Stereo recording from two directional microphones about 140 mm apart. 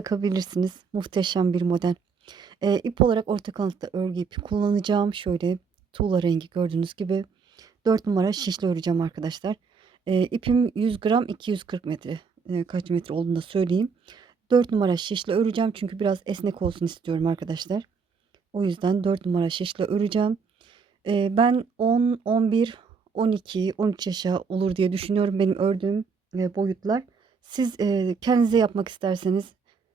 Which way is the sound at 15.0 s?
35° right (ahead or behind).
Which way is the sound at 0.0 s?
25° right (ahead or behind).